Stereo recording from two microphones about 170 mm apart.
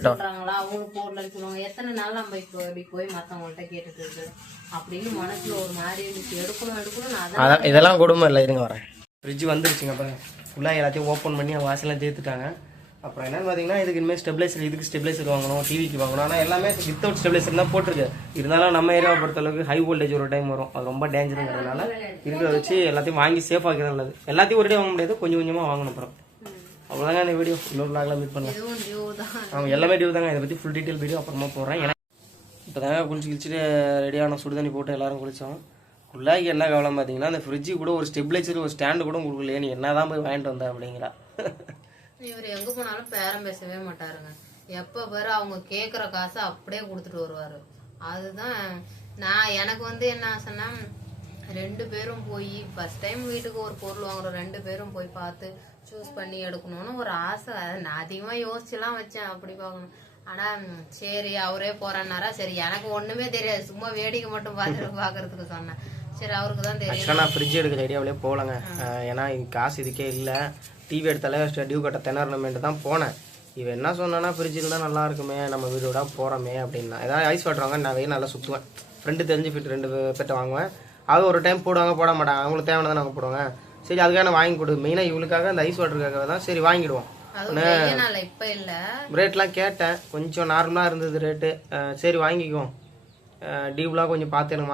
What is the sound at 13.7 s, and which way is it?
Speech, centre (ahead or behind).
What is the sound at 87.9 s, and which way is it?
A woman's voice, 20° left (ahead or behind).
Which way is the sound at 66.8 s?
Centre (ahead or behind).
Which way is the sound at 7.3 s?
10° right (ahead or behind).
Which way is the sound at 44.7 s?
20° left (ahead or behind).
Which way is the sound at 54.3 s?
20° left (ahead or behind).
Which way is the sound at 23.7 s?
10° right (ahead or behind).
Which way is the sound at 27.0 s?
10° right (ahead or behind).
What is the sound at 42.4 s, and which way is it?
Speech, 20° left (ahead or behind).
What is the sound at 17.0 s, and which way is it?
A man's voice, 5° right (ahead or behind).